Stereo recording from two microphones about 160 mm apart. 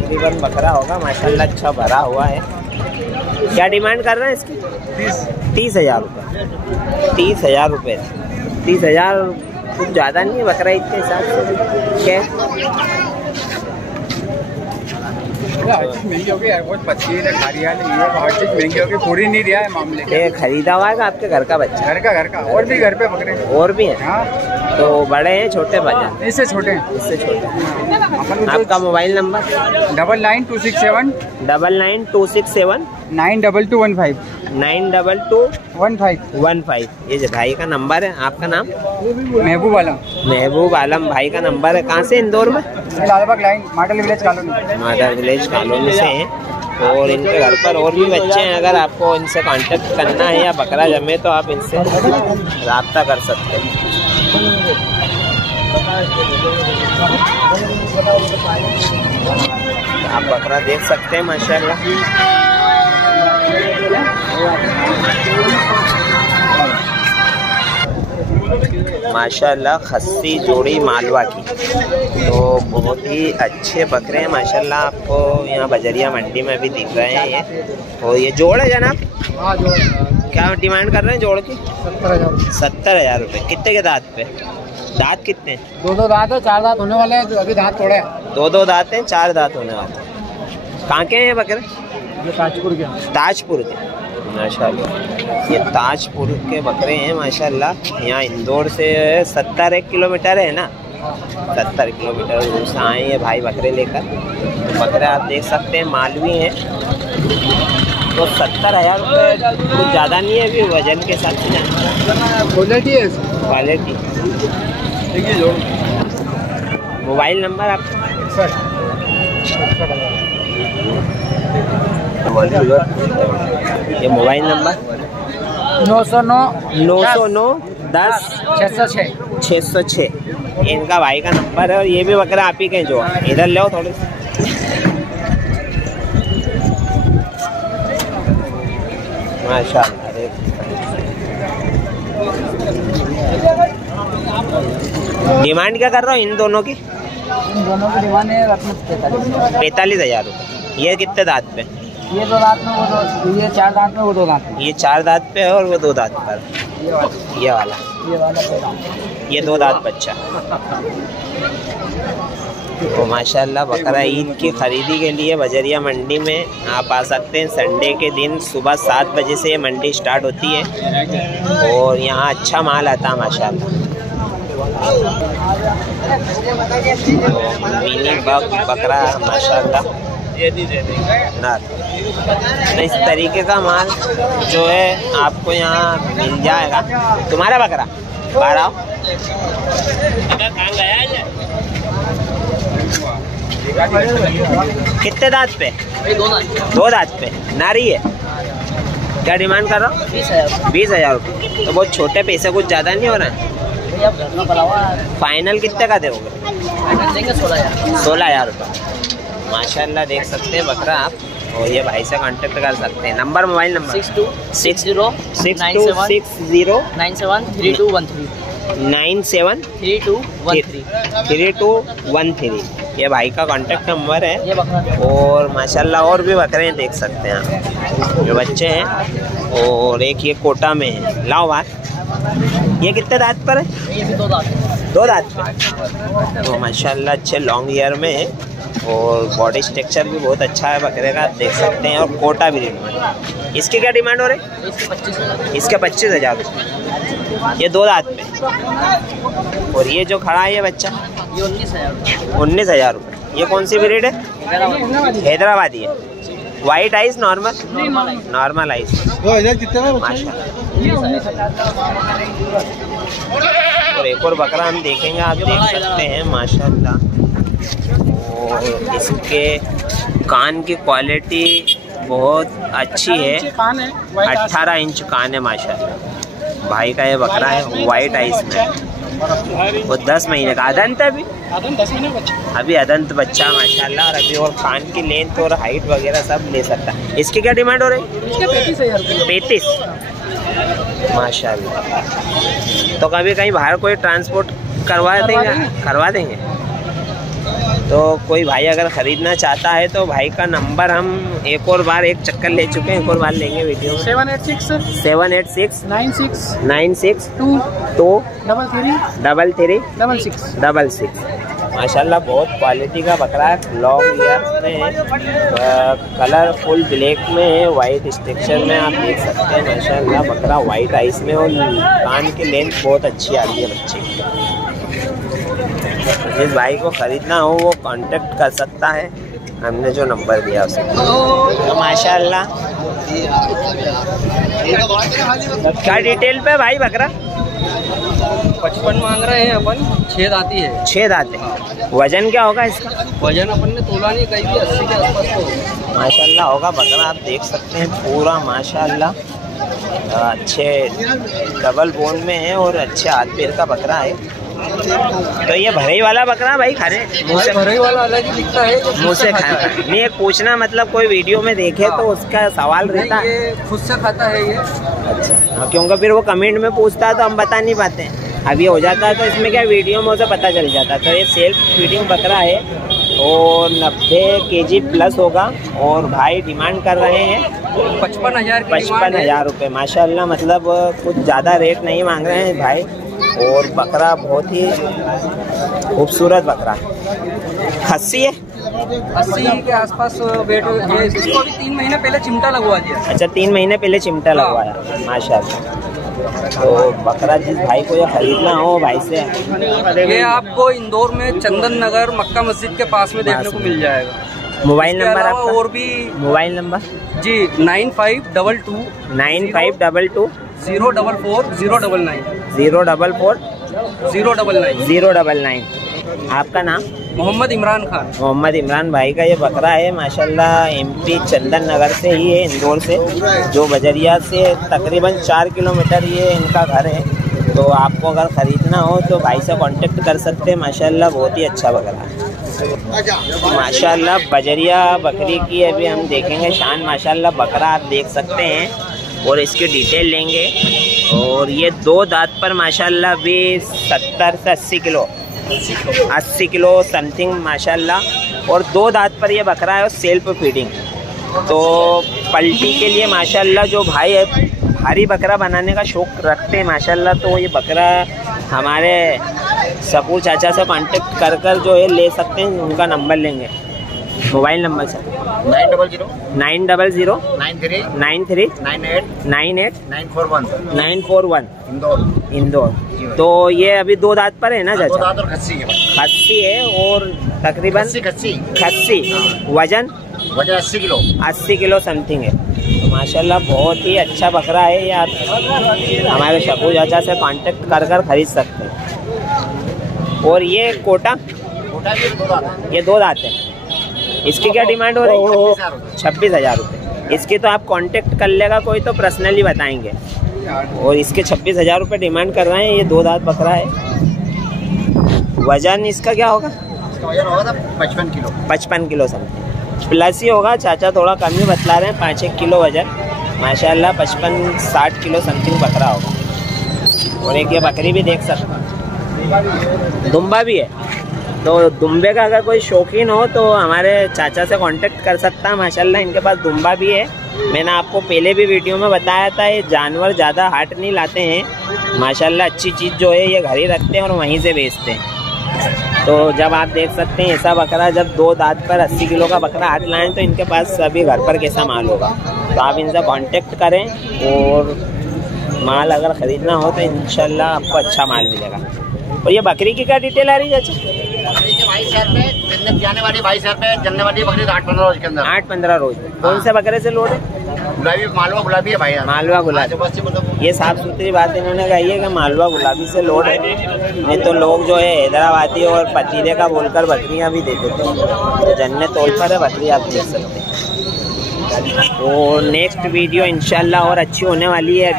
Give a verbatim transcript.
तकरीबन बकरा होगा माशाल्लाह, अच्छा भरा हुआ है। क्या डिमांड कर रहे हैं इसकी? तीस तीस हज़ार रुपये तीस हज़ार रुपये तीस हज़ार कुछ ज़्यादा नहीं है बकरा ईद के हिसाब से। क्या महंगी होगी यार, बहुत पच्चीस है, खरिया नहीं है, हर चीज़ महंगी होगी, पूरी नहीं दिया है मामले। ये खरीदा हुआ है आपके घर का बच्चा? घर का घर का और भी घर पे बकरे और भी हैं? हाँ। तो बड़े हैं छोटे बच्चे? इससे छोटे हैं। इससे छोटे। आपका mobile number? Double nine to six seven double nine to six seven nine double two one five nine double two one five one five. ये जो भाई का नंबर है। आपका नाम? महबूब आलम। महबूब आलम भाई का नंबर है। कहाँ से? इंदौर में? Lalbagh line, model village colony. Model village colony से हैं और इनके घर पर और भी बच्चे हैं। अगर आपको इनसे कांटेक्ट करना है या बकरा जमे तो आप इनसे रब्ता कर सकते हैं। आप बकरा देख सकते हैं माशाल्लाह। माशाल्लाह खस्सी जोड़ी मालवा की, तो बहुत ही अच्छे बकरे हैं माशाल्लाह। आपको यहाँ बजरिया मंडी में भी दिख रहे हैं ये। और ये जोड़ है जनाब? हाँ जोड़। क्या डिमांड कर रहे हैं जोड़ की? सत्तर हज़ार सत्तर हज़ार रुपये। कितने के दांत पे? दांत कितने? दो दो दांत है, चार दांत होने वाले हैं, अभी दांत थोड़े हैं। दो दो दांत हैं, चार दांत होने वाले। कहाँ के हैं बकरे? ये ताजपुर के। ताजपुर के माशाल्लाह। ये ताजपुर के बकरे हैं माशाल्लाह। यहाँ इंदौर से सत्तर एक किलोमीटर है ना, सत्तर किलोमीटर दूर से आए हैं भाई बकरे लेकर। तो बकरे आप देख सकते हैं मालवी हैं। तो सत्तर हज़ार रुपये कुछ ज़्यादा नहीं है अभी वजन के साथ से। क्वालिटी है, क्वालिटी। मोबाइल नंबर आपका? ये मोबाइल नंबर? नौ सौ नौ नौ सौ नौ दस छः सौ छः छः सौ छः। इनका भाई का नंबर है। और ये भी बकरा आप ही के जो इधर ले थोड़े से। माशाल्लाह डिमांड क्या कर रहा हूँ इन दोनों की? इन दोनों की डिमांड है पैंतालीस हज़ार रुपये। ये कितने दांत पे? ये दो दांत में, वो दो, ये चार दांत में, वो दो दांत में। ये चार दांत पे है और वो दो दांत पर। ये वाला ये वाला ये वाला ये दो दांत बच्चा। तो माशाल्लाह बकरा ईद की ख़रीदी के लिए बजरिया मंडी में आप आ सकते हैं। संडे के दिन सुबह सात बजे से ये मंडी स्टार्ट होती है और यहाँ अच्छा माल आता है माशाल्लाह। मिनी बक बकरा माशाल्लाह ना, तो इस तरीके का माल जो है आपको यहाँ मिल जाएगा। तुम्हारा बकरा बाहर आओ। कितने दांत पे? दो दांत पे। नारी है। क्या डिमांड कर रहा हूँ? बीस हज़ार बीस हज़ार रुपये। तो बहुत छोटे पैसे, कुछ ज़्यादा नहीं हो रहा है। फाइनल कितने का दोगे? सोलह हज़ार रुपये। माशाल्लाह देख सकते हैं बकरा आप। और ये भाई से कांटेक्ट कर सकते हैं। Number mobile number? Six to six zero six to six zero nine seven three to one three nine seven three to one three three to one three. ये भाई का कांटेक्ट नंबर है। ये बकरा और माशाल्लाह और भी बकरे हैं देख सकते हैं आप, जो बच्चे हैं। और एक ये कोटा में है। लाओ बात। ये कितने दांत पर है? ये भी दो दांत दो दांत पे। तो माशाल्लाह अच्छे लॉन्ग ईयर में है और बॉडी स्ट्रक्चर भी बहुत अच्छा है बकरे का, आप देख सकते हैं। और कोटा भी डिमांड। इसकी क्या डिमांड हो रही है? इसके पच्चीस हज़ार रुपये। ये दो दांत पे। और ये जो खड़ा है ये बच्चा? ये उन्नीस हज़ार उन्नीस हज़ार रुपये। ये कौन सी ब्रीड है? हैदराबादी है। White eyes normal normal eyes. और एक और बकरा हम देखेंगे, आप देख सकते हैं माशाल्लाह। और इसके कान की क्वालिटी बहुत अच्छी है। अट्ठारह इंच कान है माशाल्लाह। भाई का ये बकरा है वाइट आइज में। वो दस महीने का अदंत है अभी अभी अदंत बच्चा माशाल्लाह। और अभी और कान की लेंथ और हाइट वगैरह सब ले सकता है। इसकी क्या डिमांड हो रही है? पैंतीस। माशाल्लाह। तो कभी कहीं बाहर कोई ट्रांसपोर्ट करवा देंगे? करवा देंगे। तो कोई भाई अगर ख़रीदना चाहता है तो भाई का नंबर हम एक और बार एक चक्कर ले चुके हैं, एक और बार लेंगे वीडियो में। Seven eight six seven eight six nine six nine six to to double three double three double six double six. माशाल्लाह बहुत क्वालिटी का बकरा है, लॉन्ग ईयर्स में है, कलर फुल ब्लैक में है, वाइट स्ट्रक्चर में आप देख सकते हैं। माशाल्लाह बकरा वाइट आइस में और कान की लेंथ बहुत अच्छी आ रही है बच्चे की। जिस भाई को ख़रीदना हो वो कांटेक्ट कर सकता है, हमने जो नंबर दिया उसको। तो माशाल्लाह क्या डिटेल पे भाई बकरा? पचपन मांग रहे हैं अपन, छः दाती है। छः दाते। वजन क्या होगा इसका? वजन अपन ने तोला नहीं, कहीं भी अस्सी के आसपास तो माशाल्लाह होगा बकरा। आप देख सकते हैं पूरा माशाल्लाह अच्छे डबल बोन में है और अच्छे हाथ पैर का बकरा है। तो ये भरई वाला बकरा भाई खाने मुँह से भरई वाला अलग ही दिखता है, मुँह से खाता है। नहीं एक पूछना मतलब कोई वीडियो में देखे तो उसका सवाल रहता है, खुद से खाता है ये। अच्छा हाँ, क्योंकि फिर वो कमेंट में पूछता है तो हम बता नहीं पाते हैं। अब ये हो जाता है तो इसमें क्या वीडियो में उसे पता चल जाता है। तो ये सेल्फ फीडिंग बकरा है और नब्बे केजी प्लस होगा और भाई डिमांड कर रहे हैं पचपन हज़ार पचपन हज़ार रुपये। माशाल्लाह मतलब कुछ ज़्यादा रेट नहीं मांग रहे हैं भाई, और बकरा बहुत ही खूबसूरत बकरा है। खस्सी है, अस्सी के आसपास वेट है। इसको अभी तीन महीने पहले चिमटा लगवा दिया। अच्छा तीन महीने पहले चिमटा लगवाया, माशाल्लाह। तो बकरा जिस भाई को ये खरीदना हो भाई से, ये आपको इंदौर में चंदन नगर मक्का मस्जिद के पास में देखने को मिल जाएगा। मोबाइल नंबर आपका? और भी मोबाइल नंबर जी nine five double two nine five double two zero double four zero double nine zero double four zero double nine zero double nine. आपका नाम? मोहम्मद इमरान खान। मोहम्मद इमरान भाई का ये बकरा है माशाल्लाह। एमपी चंदन नगर से ही है, इंदौर से, जो बजरिया से तकरीबन चार किलोमीटर ये इनका घर है। तो आपको अगर ख़रीदना हो तो भाई से कांटेक्ट कर सकते हैं। माशाल्लाह बहुत ही अच्छा बकरा है। माशाल्लाह बजरिया बकरी की अभी हम देखेंगे शान। माशाल्लाह बकरा आप देख सकते हैं और इसकी डिटेल लेंगे। और ये दो दांत पर माशाल्लाह भी सत्तर से अस्सी किलो अस्सी किलो समथिंग माशाल्लाह, और दो दांत पर ये बकरा है और सेल्फ फीडिंग। तो पलटी के लिए माशाल्लाह जो भाई है भारी बकरा बनाने का शौक़ रखते हैं माशाल्लाह, तो ये बकरा हमारे सकूर चाचा से कांटेक्ट कर कर जो है ले सकते हैं। उनका नंबर लेंगे, mobile number sir nine double zero nine double zero nine three nine three nine eight nine eight nine four one nine four one Indore Indore. तो ये अभी दो दांत पर है ना चाचा? दो दांत और खस्सी है। खस्सी है और तकरीबन खस्सी खस्सी खस्सी वजन वजन अस्सी किलो अस्सी किलो समथिंग है। तो माशाल्लाह बहुत ही अच्छा बकरा है। ये आप हमारे शकू चाचा से कांटेक्ट कर कर खरीद सकते हैं। और ये कोटा कोटा ये दो दांत ये दो दांत है। इसकी क्या डिमांड हो रही है? छब्बीस हज़ार रुपये। इसकी तो आप कांटेक्ट कर लेगा कोई तो पर्सनली बताएंगे। और इसके छब्बीस हज़ार रुपये डिमांड कर रहे हैं। ये दो दांत बकरा है। वजन इसका क्या होगा? इसका वजन होगा पचपन किलो पचपन किलो समथिंग प्लस ही होगा। चाचा थोड़ा कम ही बतला रहे हैं, पाँच एक किलो वजन। माशाल्लाह पचपन साठ किलो समथिंग बकरा होगा। और एक ये बकरी भी देख सकते हैं, दुम्बा भी है। तो दुम्बे का अगर कोई शौकीन हो तो हमारे चाचा से कांटेक्ट कर सकता है। माशाल्लाह इनके पास दुम्बा भी है। मैंने आपको पहले भी वीडियो में बताया था, ये जानवर ज़्यादा हाट नहीं लाते हैं। माशाल्लाह अच्छी चीज़ जो है ये घर ही रखते हैं और वहीं से बेचते हैं। तो जब आप देख सकते हैं ऐसा बकरा जब दो दांत पर अस्सी किलो का बकरा हाथ लाएँ तो इनके पास अभी घर पर कैसा माल होगा। तो आप इनसे कांटेक्ट करें और माल अगर ख़रीदना हो तो इंशाल्लाह आपको अच्छा माल मिलेगा। और ये बकरी की क्या डिटेल आ रही है चाचा? बाईस हजार रुपये जाने वाली, बाईस हजार रुपये चलने वाली बकरी आठ पंद्रह रोज के अंदर। आठ पंद्रह रोज। कौन से बकरे से लोड है? गुलाबी मालवा गुलाबी है भाई। मालवा गुलाबी। ये साफ सुथरी बात इन्होंने कही है कि मालवा गुलाबी से लोड है। नहीं तो लोग जो है हैदराबादी और पतीले का बोलकर बकरियां भी दे देते हैं। तो जन्नत तौल पर है बकरी, आप देख सकते हैं। तो नेक्स्ट वीडियो इंशाल्लाह और अच्छी होने वाली है।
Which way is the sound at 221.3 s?
45° left (ahead or behind).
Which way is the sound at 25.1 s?
5° left (ahead or behind).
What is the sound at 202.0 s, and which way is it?
Speech, 5° right (ahead or behind).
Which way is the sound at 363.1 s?
5° right (ahead or behind).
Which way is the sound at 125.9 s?
5° left (ahead or behind).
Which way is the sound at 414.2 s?
Centre (ahead or behind).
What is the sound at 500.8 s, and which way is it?
Speech, 10° right (ahead or behind).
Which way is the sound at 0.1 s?
25° right (ahead or behind).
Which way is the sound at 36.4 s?
40° left (ahead or behind).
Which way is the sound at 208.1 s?
Centre (ahead or behind).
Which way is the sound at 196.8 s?
10° left (ahead or behind).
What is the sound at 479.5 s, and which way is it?
Speech, 15° left (ahead or behind).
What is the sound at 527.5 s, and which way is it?
Speech, 5° left (ahead or behind).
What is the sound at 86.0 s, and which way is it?
Speech, 10° left (ahead or behind).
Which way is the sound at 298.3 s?
15° left (ahead or behind).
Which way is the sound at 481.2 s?
15° left (ahead or behind).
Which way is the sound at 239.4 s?
Centre (ahead or behind).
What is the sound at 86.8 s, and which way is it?
A man's voice, 45° left (ahead or behind).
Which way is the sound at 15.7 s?
35° right (ahead or behind).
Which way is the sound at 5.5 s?
15° left (ahead or behind).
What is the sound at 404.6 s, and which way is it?
Speech, 15° left (ahead or behind).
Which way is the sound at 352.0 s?
5° right (ahead or behind).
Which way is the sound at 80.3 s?
25° left (ahead or behind).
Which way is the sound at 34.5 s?
40° left (ahead or behind).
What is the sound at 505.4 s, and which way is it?
Speech, 5° left (ahead or behind).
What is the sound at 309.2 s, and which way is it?
Speech, 5° left (ahead or behind).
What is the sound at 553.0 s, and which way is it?
Speech, centre (ahead or behind).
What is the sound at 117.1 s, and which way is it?
Speech, 10° left (ahead or behind).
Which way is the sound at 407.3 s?
10° left (ahead or behind).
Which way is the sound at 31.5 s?
30° left (ahead or behind).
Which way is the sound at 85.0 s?
60° left (ahead or behind).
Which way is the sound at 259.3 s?
70° left (ahead or behind).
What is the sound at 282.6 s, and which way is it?
Speech, centre (ahead or behind).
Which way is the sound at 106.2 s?
10° left (ahead or behind).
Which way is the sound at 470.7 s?
25° left (ahead or behind).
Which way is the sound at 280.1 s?
15° left (ahead or behind).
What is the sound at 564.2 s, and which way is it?
Speech, centre (ahead or behind).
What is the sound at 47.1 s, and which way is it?
Speech, 65° left (ahead or behind).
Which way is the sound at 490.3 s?
5° right (ahead or behind).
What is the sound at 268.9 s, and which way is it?
Speech, 5° right (ahead or behind).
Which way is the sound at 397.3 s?
10° right (ahead or behind).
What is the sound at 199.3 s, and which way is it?
Speech, 5° right (ahead or behind).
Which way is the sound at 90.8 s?
10° left (ahead or behind).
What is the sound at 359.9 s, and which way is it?
Speech, 15° left (ahead or behind).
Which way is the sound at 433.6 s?
5° right (ahead or behind).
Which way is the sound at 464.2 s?
10° left (ahead or behind).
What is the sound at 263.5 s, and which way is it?
Sheep, 20° right (ahead or behind).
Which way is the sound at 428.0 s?
Centre (ahead or behind).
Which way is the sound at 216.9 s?
Centre (ahead or behind).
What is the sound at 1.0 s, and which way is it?
Speech, 10° right (ahead or behind).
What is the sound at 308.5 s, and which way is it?
Speech, 15° left (ahead or behind).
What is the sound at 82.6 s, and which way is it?
A man's voice, 40° left (ahead or behind).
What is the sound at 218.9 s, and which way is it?
Speech, 50° left (ahead or behind).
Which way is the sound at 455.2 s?
10° left (ahead or behind).